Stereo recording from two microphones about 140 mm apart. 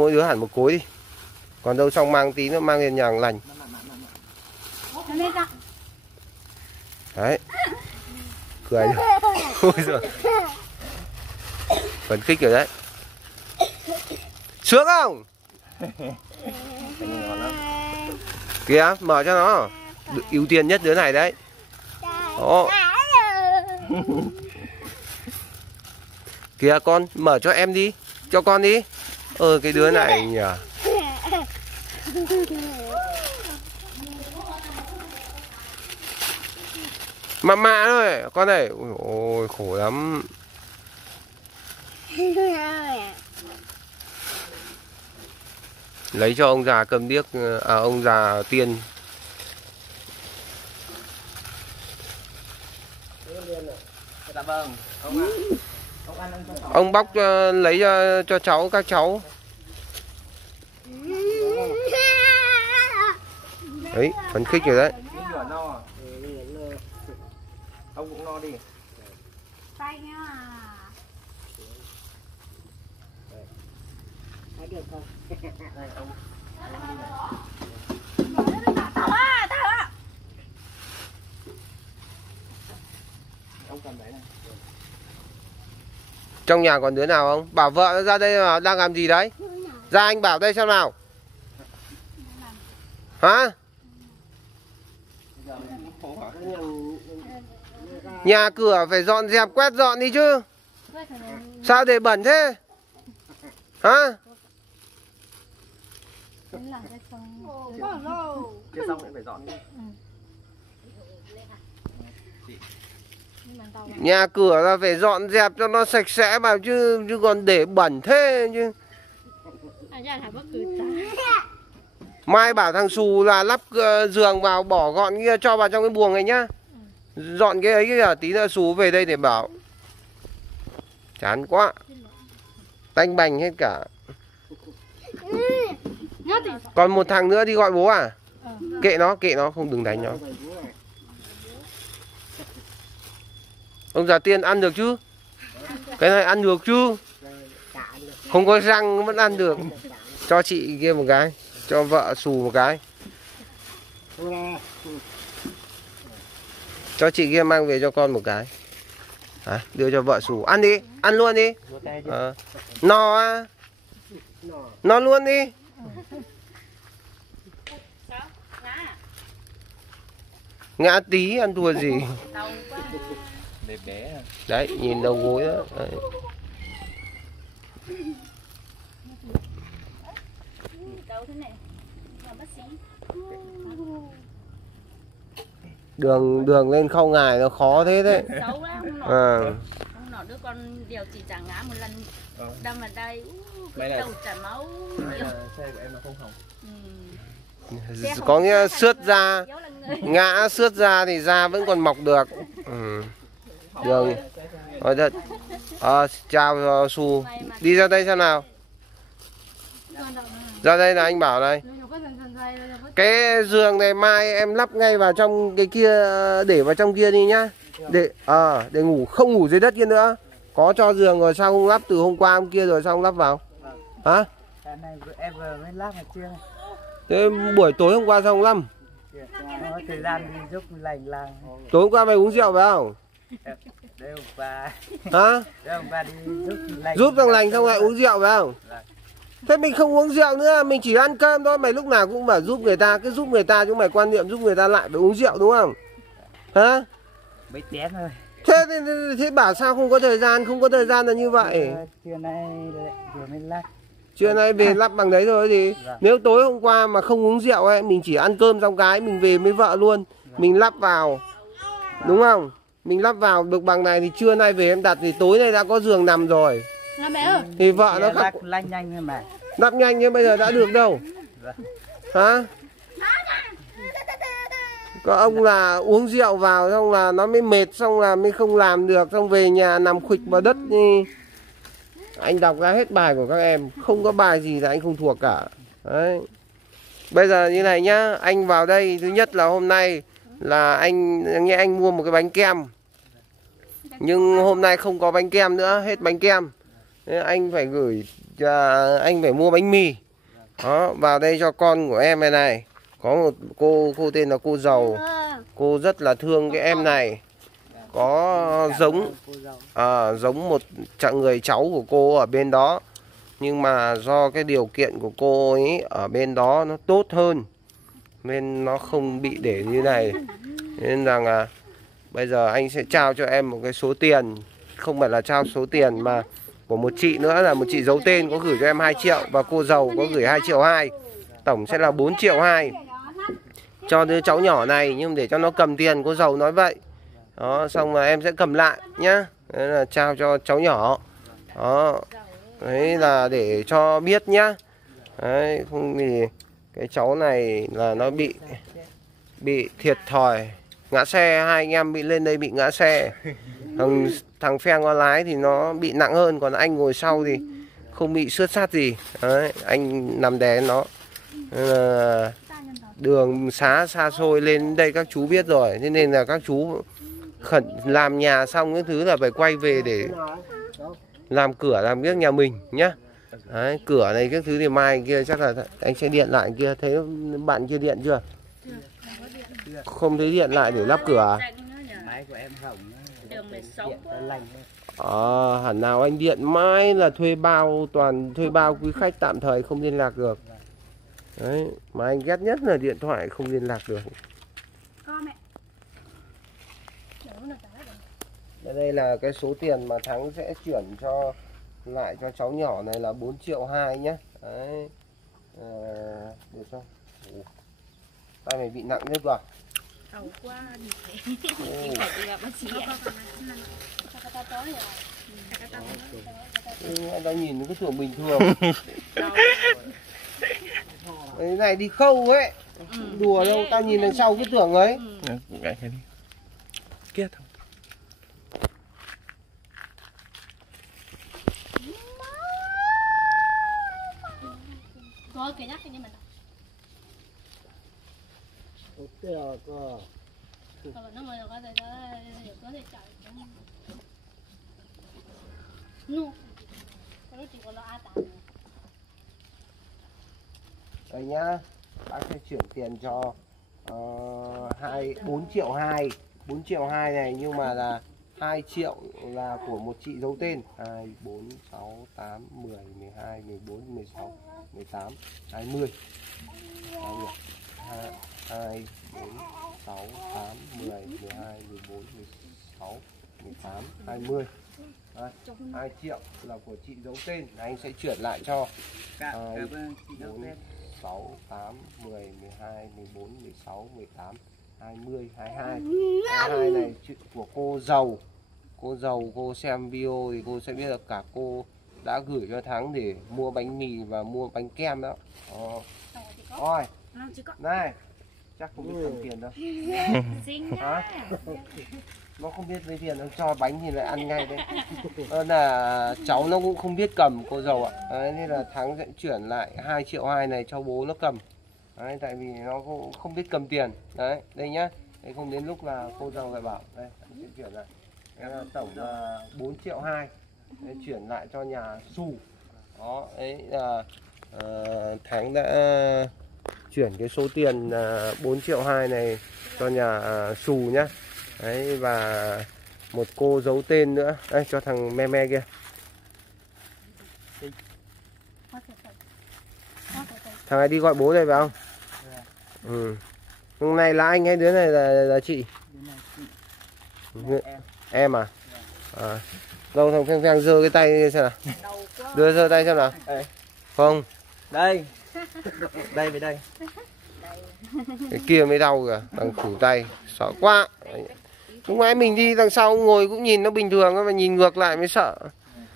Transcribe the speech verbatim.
Mỗi đứa hẳn một cối đi. Còn đâu xong mang tí nữa mang lên nhà lành. Đấy. Cười rồi. Ôi giời. Phấn khích rồi đấy. Sướng không? Kìa, mở cho nó. Được ưu tiên nhất đứa này đấy. Đó. Kìa con, mở cho em đi. Cho con đi. Ờ cái đứa này nhỉ. Mama thôi, con này. Ôi khổ lắm. Lấy cho ông già cầm điếc, à ông già tiên. Dạ vâng. Ông, ông, ăn, ông, ông bóc cho, lấy cho, cho cháu các cháu. Đấy, phấn khích rồi đấy. Ông cũng no đi. Tay nha. Thấy được không? Đây ông. Thở á, thở á. Ông cầm đấy này. Trong nhà còn đứa nào không? Bảo vợ nó ra đây mà đang làm gì đấy? Ra anh bảo đây xem nào. Hả? Nhà cửa phải dọn dẹp quét dọn đi chứ. Sao để bẩn thế? Hả? Chưa xong lại phải dọn đi. Nhà cửa là phải dọn dẹp cho nó sạch sẽ vào chứ chứ còn để bẩn thế chứ. Mai bảo thằng Xù là lắp giường vào bỏ gọn kia cho vào trong cái buồng này nhá. Dọn cái ấy kìa, tí nữa Xù về đây để bảo. Chán quá. Tanh bành hết cả. Còn một thằng nữa đi gọi bố à? Kệ nó, kệ nó, không đừng đánh nó. Ông già Tiên ăn được chứ? Cái này ăn được chứ? Không có răng vẫn ăn được. Cho chị kia một cái, cho vợ Xù một cái. Cho chị kia mang về cho con một cái. À, đưa cho vợ Xù. Ăn đi, ăn luôn đi. À, no à? No luôn đi. Ngã tí ăn thua gì. Đấy, nhìn đầu gối đó. Đấy. Đường đường lên khâu ngài nó khó thế đấy. Xấu lắm. À. Không nọ đứa con điều chỉ chả ngã một lần. Đâm vào đây, đầu chảy máu. Xe của em là không hỏng. Ừ. Có nghĩa xước da, ngã xước da thì da vẫn còn mọc được. Ừ. Đường. Rồi à, chào Xù, đi ra đây xem nào. Ra đây là anh bảo đây. Cái giường này mai em lắp ngay vào trong cái kia, để vào trong kia đi nhá. Để à, để ngủ, không ngủ dưới đất kia nữa. Có cho giường rồi sao không lắp từ hôm qua hôm kia rồi sao không lắp vào? Hả? Em vừa mới lắp mà chưa. Thế buổi tối hôm qua sao không lắp? Có thời gian đi giúp lành làng. Tối hôm qua mày uống rượu phải không? Đêm hôm qua. Hả? Đêm hôm qua đi giúp lành. Giúp thằng lành xong lại uống rượu phải không? Thế mình không uống rượu nữa, mình chỉ ăn cơm thôi. Mày lúc nào cũng bảo giúp người ta, cứ giúp người ta chúng mày quan niệm giúp người ta lại phải uống rượu đúng không? Hả? Mấy chén thôi. Thế, thế, thế bảo sao không có thời gian, không có thời gian là như vậy. Trưa nay vừa mới lắp. Trưa nay về lắp bằng đấy thôi thì dạ. Nếu tối hôm qua mà không uống rượu ấy, mình chỉ ăn cơm xong cái mình về với vợ luôn. Dạ. Mình lắp vào. Dạ. Đúng không? Mình lắp vào được bằng này thì trưa nay về em đặt thì tối nay đã có giường nằm rồi. Dạ. Thì vợ nó khắc lắp nhanh mà. Lắp nhanh nhưng bây giờ đã được đâu. Dạ. Hả? Có ông là uống rượu vào xong là nó mới mệt, xong là mới không làm được, xong về nhà nằm khuỵch vào đất đi. Anh đọc ra hết bài của các em, không có bài gì là anh không thuộc cả. Đấy. Bây giờ như này nhá, anh vào đây thứ nhất là hôm nay là anh nghe anh mua một cái bánh kem Nhưng hôm nay không có bánh kem nữa, hết bánh kem. Nên anh phải gửi, anh phải mua bánh mì. Đó, vào đây cho con của em này này. Có một cô, cô tên là cô Giàu. Cô rất là thương cái em này. Có giống à, giống một trạng người cháu của cô ở bên đó. Nhưng mà do cái điều kiện của cô ấy ở bên đó nó tốt hơn, nên nó không bị để như này. Nên rằng là bây giờ anh sẽ trao cho em một cái số tiền. Không phải là trao số tiền mà của một chị nữa, là một chị giấu tên có gửi cho em hai triệu. Và cô Giàu có gửi hai triệu hai. Tổng sẽ là bốn triệu hai cho đứa cháu nhỏ này. Nhưng để cho nó cầm tiền, cô Giàu nói vậy. Đó, xong là em sẽ cầm lại nhá. Đấy là trao cho cháu nhỏ. Đó, đấy là để cho biết nhá. Đấy, không thì cái cháu này là nó bị bị thiệt thòi, ngã xe. Hai anh em bị lên đây bị ngã xe. Thằng thằng phe ngon lái thì nó bị nặng hơn, còn anh ngồi sau thì không bị xước sát gì. Đấy, anh nằm đè nó. À, đường xá xa xôi lên đây các chú biết rồi, thế nên là các chú khẩn làm nhà xong những thứ là phải quay về để làm cửa làm việc nhà mình nhá. Đấy, cửa này các thứ thì mai kia chắc là anh sẽ điện lại kia. Thấy bạn kia điện chưa? Không thấy điện lại để lắp cửa à? À, hẳn nào anh điện mãi là thuê bao, toàn thuê bao quý khách tạm thời không liên lạc được. Đấy, mà anh ghét nhất là điện thoại không liên lạc được. Đây là cái số tiền mà Thắng sẽ chuyển cho lại cho cháu nhỏ này là bốn triệu hai nhé. Đấy. À, được không? Ủa. Tay mày bị nặng nhất rồi. Đau quá đi. Anh đang nhìn nó cứ tưởng bình thường. Cái này đi khâu ấy. Ừ. Đùa đâu, ta nhìn đằng sau cứ tưởng ấy. Ừ. Kia thôi. Rồi kể nhắc như mình. Ok rồi cơ. Còn nó mà có thể có thể chạy. Nu. Nó chỉ có lo a tạm. Đây nhá, bác sẽ chuyển tiền cho uh, hai bốn triệu hai, bốn triệu hai này, nhưng mà là hai triệu là của một chị giấu tên. Hai, bốn, sáu, tám, mười, mười hai, mười bốn, mười sáu, mười tám, hai mươi. Hai, bốn, sáu, tám, mười, mười hai, mười bốn, mười sáu, mười tám, hai mươi. Đây, hai triệu là của chị giấu tên, anh sẽ chuyển lại cho hai, bốn, sáu, tám, mười, mười hai, mười bốn, mười sáu, mười tám, hai mươi, hai mươi hai. hai mươi hai này của cô Giàu. Cô Giàu, cô xem video thì cô sẽ biết là cả cô đã gửi cho Thắng để mua bánh mì và mua bánh kem đó. Đó. Rồi, này, chắc không biết cầm tiền đâu. Hả? Nó không biết lấy tiền, nó cho bánh thì lại ăn ngay đấy. Nên là cháu nó cũng không biết cầm, cô Giàu ạ. Đấy, nên là Thắng sẽ chuyển lại hai triệu hai này cho bố nó cầm. Đấy, tại vì nó cũng không biết cầm tiền. Đấy, đây nhá. Đấy, không đến lúc là cô Giàu lại bảo đây, anh sẽ chuyển lại. Đây là tổng là bốn triệu hai. Đấy, chuyển lại cho nhà Xù. Đó, đấy là uh, Thắng đã uh, chuyển cái số tiền uh, bốn triệu hai này cho nhà uh, Xù nhá. Đấy, và một cô giấu tên nữa. Đây, cho thằng me me kia. Thằng này đi gọi bố đây phải không? Ừ. Thằng này là anh hay đứa này là, là chị? Em. Em à? À. Đâu thằng Pheng Pheng giơ cái tay xem nào. Đưa giơ tay xem nào. Đây. Không. Đây. Đây với đây. Cái kia mới đau kìa, thằng khử tay, sợ quá. Lúc nãy mình đi đằng sau ngồi cũng nhìn nó bình thường mà nhìn ngược lại mới sợ.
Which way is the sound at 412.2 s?
60° right (ahead or behind).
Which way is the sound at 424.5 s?
60° left (ahead or behind).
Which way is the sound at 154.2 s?
15° left (ahead or behind).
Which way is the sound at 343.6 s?
15° left (ahead or behind).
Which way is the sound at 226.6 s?
45° right (ahead or behind).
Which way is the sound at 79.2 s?
5° right (ahead or behind).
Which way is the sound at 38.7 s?
15° right (ahead or behind).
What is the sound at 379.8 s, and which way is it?
Speech, 25° right (ahead or behind).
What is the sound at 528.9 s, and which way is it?
Speech, 20° left (ahead or behind).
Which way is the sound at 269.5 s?
55° right (ahead or behind).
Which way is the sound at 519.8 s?
10° left (ahead or behind).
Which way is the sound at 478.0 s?
35° left (ahead or behind).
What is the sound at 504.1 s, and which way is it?
Speech, 55° right (ahead or behind).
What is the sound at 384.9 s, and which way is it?
Speech, 40° right (ahead or behind).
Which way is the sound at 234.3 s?
10° left (ahead or behind).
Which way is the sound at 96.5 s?
15° left (ahead or behind).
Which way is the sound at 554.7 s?
20° left (ahead or behind).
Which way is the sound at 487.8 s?
35° left (ahead or behind).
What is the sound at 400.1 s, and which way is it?
Speech, 65° left (ahead or behind).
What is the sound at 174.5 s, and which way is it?
Speech, 5° left (ahead or behind).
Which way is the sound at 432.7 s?
5° right (ahead or behind).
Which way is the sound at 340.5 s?
20° left (ahead or behind).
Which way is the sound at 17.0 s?
65° left (ahead or behind).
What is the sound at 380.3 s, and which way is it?
Speech, 40° right (ahead or behind).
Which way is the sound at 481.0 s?
25° left (ahead or behind).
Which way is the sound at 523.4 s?
35° left (ahead or behind).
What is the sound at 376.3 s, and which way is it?
Speech, 35° right (ahead or behind).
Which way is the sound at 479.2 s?
5° right (ahead or behind).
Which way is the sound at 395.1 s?
90° right.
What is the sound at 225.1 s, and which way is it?
Speech, 15° left (ahead or behind).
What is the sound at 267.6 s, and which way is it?
Speech, 45° right (ahead or behind).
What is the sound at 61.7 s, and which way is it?
Baby cry, 65° left (ahead or behind).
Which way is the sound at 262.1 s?
30° right (ahead or behind).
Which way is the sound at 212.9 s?
10° left (ahead or behind).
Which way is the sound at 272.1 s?
40° right (ahead or behind).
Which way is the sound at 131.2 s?
Centre (ahead or behind).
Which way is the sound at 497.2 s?
90° right.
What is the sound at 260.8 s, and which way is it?
Speech, 25° right (ahead or behind).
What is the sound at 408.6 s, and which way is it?
Speech, 45° left (ahead or behind).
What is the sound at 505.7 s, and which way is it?
Speech, 35° left (ahead or behind).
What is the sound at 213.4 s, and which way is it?
Speech, 5° right (ahead or behind).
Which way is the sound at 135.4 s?
15° left (ahead or behind).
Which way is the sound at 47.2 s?
20° right (ahead or behind).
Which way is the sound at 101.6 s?
20° left (ahead or behind).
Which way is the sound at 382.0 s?
80° left.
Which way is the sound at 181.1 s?
45° right (ahead or behind).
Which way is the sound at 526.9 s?
80° left.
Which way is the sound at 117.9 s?
10° left (ahead or behind).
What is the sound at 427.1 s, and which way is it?
Speech, 15° right (ahead or behind).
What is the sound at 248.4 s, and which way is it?
Speech, 30° right (ahead or behind).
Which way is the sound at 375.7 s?
55° right (ahead or behind).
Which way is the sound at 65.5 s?
15° right (ahead or behind).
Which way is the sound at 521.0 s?
20° left (ahead or behind).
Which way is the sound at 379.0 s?
90° right.